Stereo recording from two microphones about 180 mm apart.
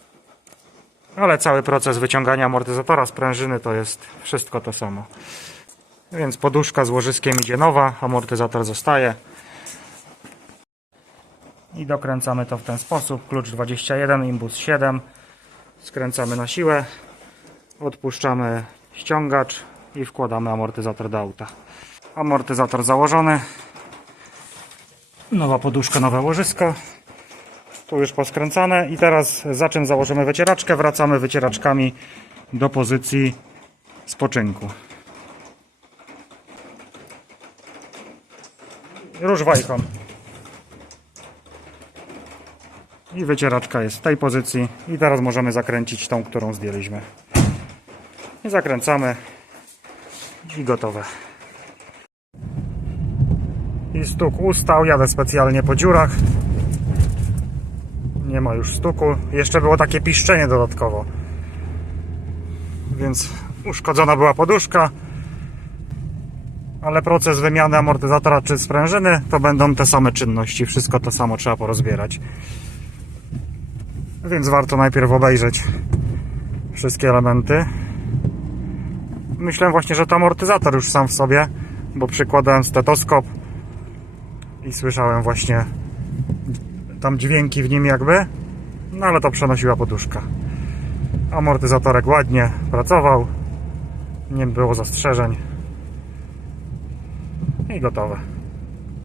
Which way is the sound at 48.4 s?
Centre (ahead or behind).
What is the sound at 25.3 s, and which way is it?
Speech, 15° left (ahead or behind).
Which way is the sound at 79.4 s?
10° right (ahead or behind).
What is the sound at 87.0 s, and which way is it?
Speech, 25° right (ahead or behind).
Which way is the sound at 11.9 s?
5° right (ahead or behind).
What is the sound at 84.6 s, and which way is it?
Speech, 15° right (ahead or behind).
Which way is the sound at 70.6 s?
15° right (ahead or behind).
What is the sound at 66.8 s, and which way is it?
A man's voice, 10° right (ahead or behind).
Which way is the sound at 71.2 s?
5° left (ahead or behind).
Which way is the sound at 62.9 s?
Centre (ahead or behind).